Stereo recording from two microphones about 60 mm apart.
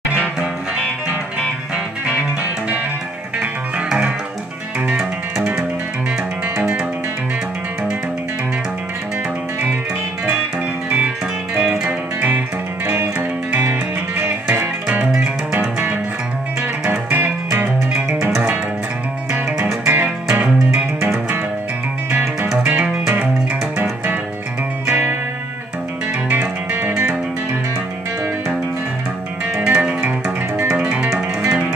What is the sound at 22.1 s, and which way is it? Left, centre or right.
Music, right.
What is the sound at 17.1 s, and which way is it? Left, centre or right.
Music, right.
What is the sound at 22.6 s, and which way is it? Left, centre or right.
Music, right.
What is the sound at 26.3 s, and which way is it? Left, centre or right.
Music, right.